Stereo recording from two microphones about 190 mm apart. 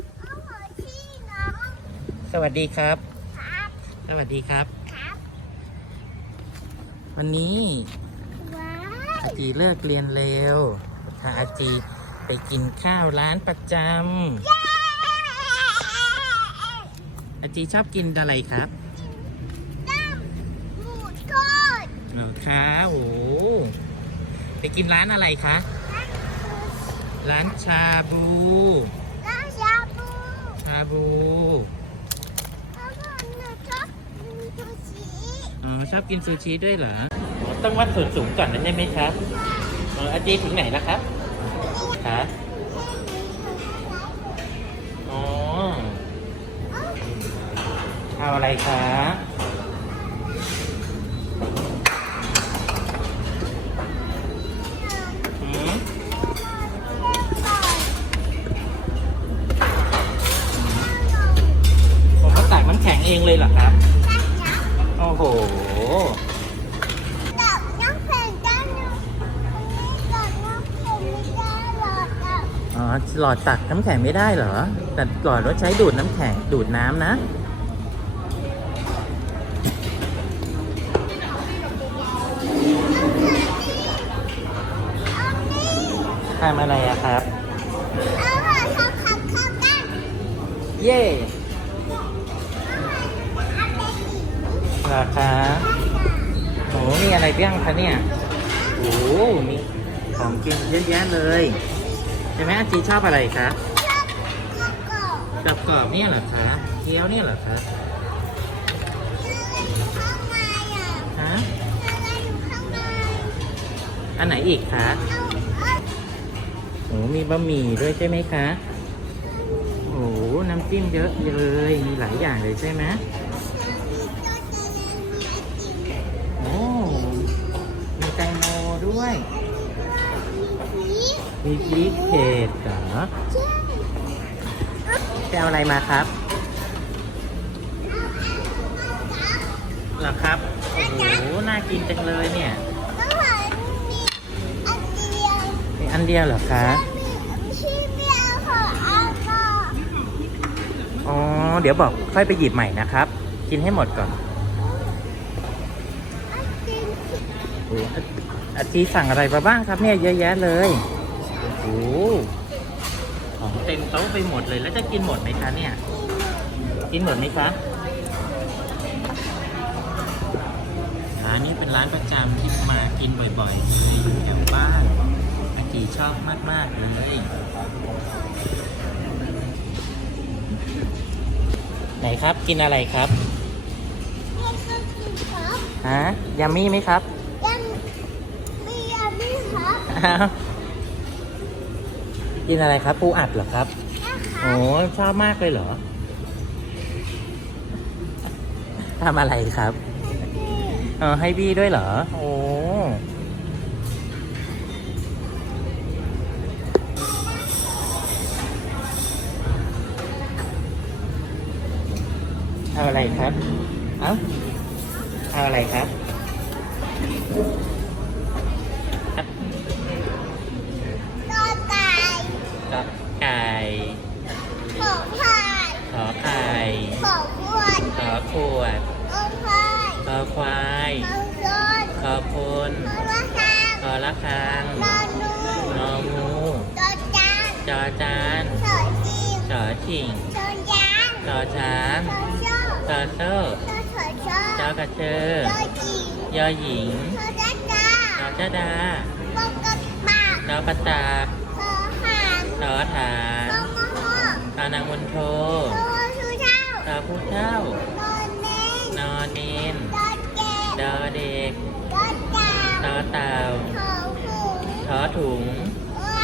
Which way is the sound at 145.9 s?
5° left (ahead or behind).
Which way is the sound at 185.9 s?
10° left (ahead or behind).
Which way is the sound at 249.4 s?
5° left (ahead or behind).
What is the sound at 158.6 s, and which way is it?
Speech, 10° left (ahead or behind).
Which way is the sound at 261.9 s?
10° left (ahead or behind).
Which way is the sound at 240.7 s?
5° left (ahead or behind).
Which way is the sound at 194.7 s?
50° left (ahead or behind).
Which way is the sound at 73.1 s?
10° left (ahead or behind).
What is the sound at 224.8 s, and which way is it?
A child's voice, 5° left (ahead or behind).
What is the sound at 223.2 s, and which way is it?
Speech, 5° left (ahead or behind).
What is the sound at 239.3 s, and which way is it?
Music, centre (ahead or behind).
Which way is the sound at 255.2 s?
Centre (ahead or behind).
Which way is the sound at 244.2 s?
10° left (ahead or behind).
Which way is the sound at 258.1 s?
10° left (ahead or behind).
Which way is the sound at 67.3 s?
15° left (ahead or behind).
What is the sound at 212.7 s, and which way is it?
Speech, 15° left (ahead or behind).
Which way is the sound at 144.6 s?
15° left (ahead or behind).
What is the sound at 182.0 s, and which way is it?
Speech, 30° left (ahead or behind).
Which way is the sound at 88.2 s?
5° right (ahead or behind).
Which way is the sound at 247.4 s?
5° left (ahead or behind).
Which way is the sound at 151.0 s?
10° left (ahead or behind).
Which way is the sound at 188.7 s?
15° left (ahead or behind).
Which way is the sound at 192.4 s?
20° left (ahead or behind).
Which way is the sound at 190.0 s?
5° left (ahead or behind).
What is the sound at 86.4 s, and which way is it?
Speech, 10° left (ahead or behind).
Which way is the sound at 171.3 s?
25° right (ahead or behind).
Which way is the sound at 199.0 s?
20° left (ahead or behind).